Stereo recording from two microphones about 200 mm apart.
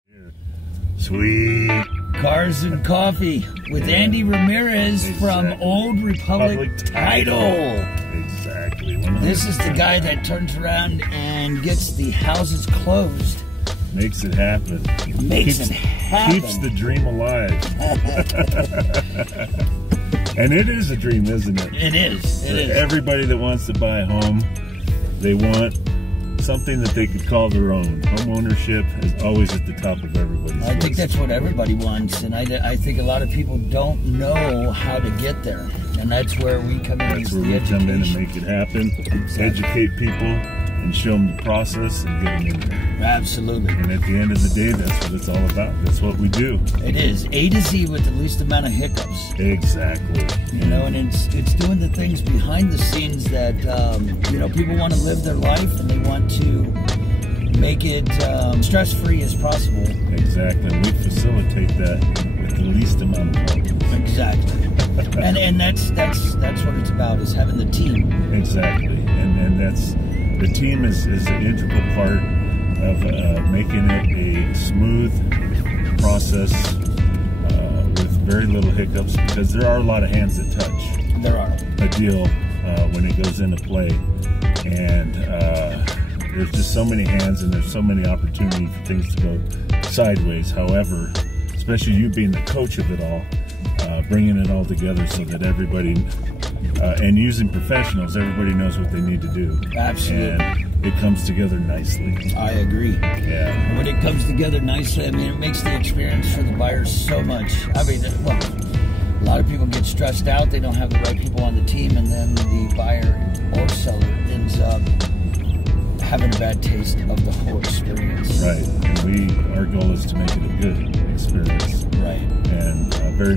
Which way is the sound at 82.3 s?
Centre (ahead or behind).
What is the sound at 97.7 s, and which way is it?
Speech, centre (ahead or behind).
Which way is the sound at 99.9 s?
Centre (ahead or behind).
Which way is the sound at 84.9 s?
Centre (ahead or behind).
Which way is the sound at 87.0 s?
Centre (ahead or behind).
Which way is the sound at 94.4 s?
Centre (ahead or behind).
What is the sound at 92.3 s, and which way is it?
Speech, centre (ahead or behind).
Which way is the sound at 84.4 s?
Centre (ahead or behind).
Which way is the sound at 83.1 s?
Centre (ahead or behind).